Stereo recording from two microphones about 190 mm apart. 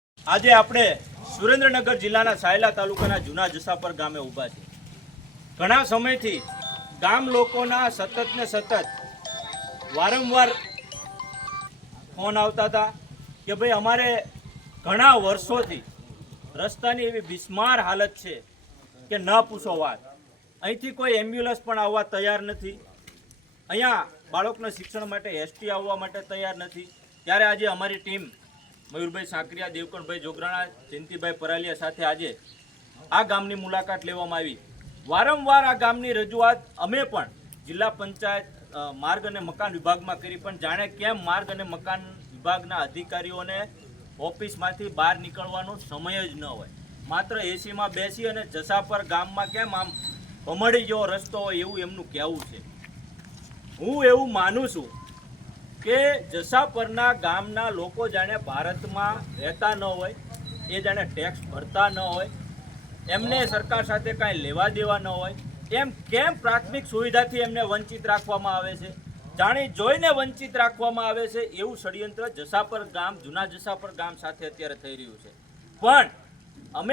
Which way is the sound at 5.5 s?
5° right (ahead or behind).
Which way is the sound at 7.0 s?
10° right (ahead or behind).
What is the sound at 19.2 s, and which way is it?
Speech, 15° right (ahead or behind).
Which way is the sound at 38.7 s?
10° right (ahead or behind).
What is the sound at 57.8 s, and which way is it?
Speech, 10° right (ahead or behind).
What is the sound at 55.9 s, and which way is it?
A man's voice, 10° right (ahead or behind).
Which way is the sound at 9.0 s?
25° left (ahead or behind).